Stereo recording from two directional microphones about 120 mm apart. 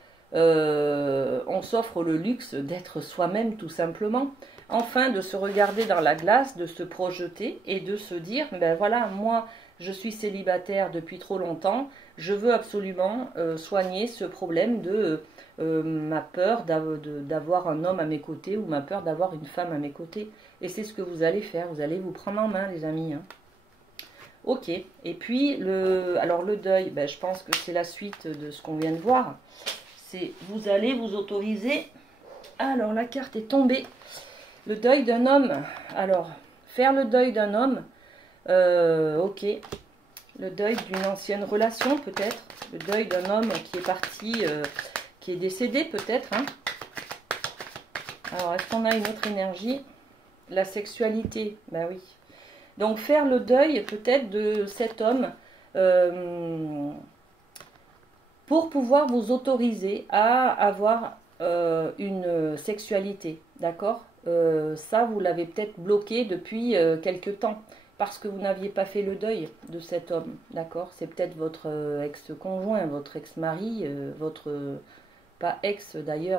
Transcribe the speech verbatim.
euh, on s'offre le luxe d'être soi-même tout simplement. Enfin, de se regarder dans la glace, de se projeter et de se dire, ben voilà, moi, je suis célibataire depuis trop longtemps, je veux absolument euh, soigner ce problème de euh, ma peur d'avoir un homme à mes côtés ou ma peur d'avoir une femme à mes côtés. Et c'est ce que vous allez faire, vous allez vous prendre en main, les amis. Hein. Ok, et puis, le, alors le deuil, ben, je pense que c'est la suite de ce qu'on vient de voir. C'est, vous allez vous autoriser, alors la carte est tombée. Le deuil d'un homme, alors, faire le deuil d'un homme, euh, ok, le deuil d'une ancienne relation peut-être, le deuil d'un homme qui est parti, euh, qui est décédé peut-être, hein. Alors, est-ce qu'on a une autre énergie? La sexualité, ben oui. Donc, faire le deuil peut-être de cet homme, euh, pour pouvoir vous autoriser à avoir euh, une sexualité, d'accord? Euh, ça, vous l'avez peut-être bloqué depuis euh, quelque temps, parce que vous n'aviez pas fait le deuil de cet homme, d'accord? C'est peut-être votre euh, ex-conjoint, votre ex-mari, euh, votre, euh, pas ex d'ailleurs,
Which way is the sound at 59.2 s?
40° left (ahead or behind).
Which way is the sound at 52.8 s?
45° right (ahead or behind).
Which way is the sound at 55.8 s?
35° left (ahead or behind).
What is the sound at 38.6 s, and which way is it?
Speech, 40° left (ahead or behind).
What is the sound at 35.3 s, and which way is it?
Speech, 40° left (ahead or behind).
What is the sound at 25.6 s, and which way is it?
Speech, 35° left (ahead or behind).